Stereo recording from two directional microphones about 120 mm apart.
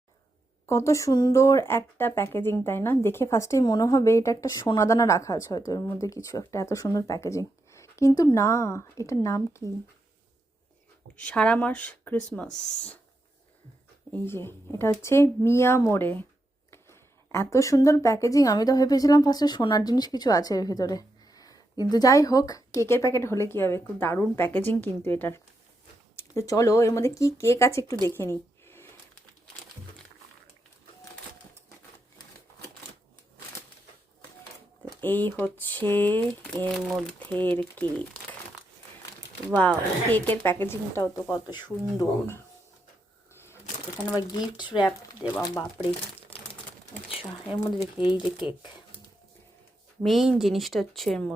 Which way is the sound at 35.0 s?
15° left (ahead or behind).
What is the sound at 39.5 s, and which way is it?
Speech, 15° left (ahead or behind).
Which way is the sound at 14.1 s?
20° left (ahead or behind).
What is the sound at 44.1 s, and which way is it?
Speech, 40° left (ahead or behind).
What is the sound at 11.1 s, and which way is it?
Speech, 10° left (ahead or behind).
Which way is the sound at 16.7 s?
20° left (ahead or behind).